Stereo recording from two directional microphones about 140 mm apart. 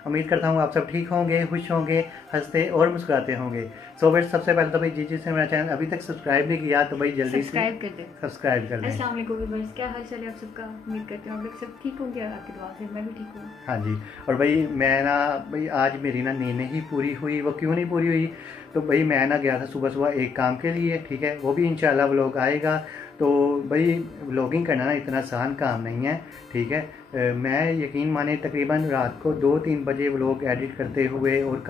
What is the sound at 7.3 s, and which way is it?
Speech, 40° right (ahead or behind).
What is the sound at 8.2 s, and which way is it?
Speech, 20° right (ahead or behind).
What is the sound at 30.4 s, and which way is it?
Speech, 15° right (ahead or behind).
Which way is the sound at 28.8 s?
Centre (ahead or behind).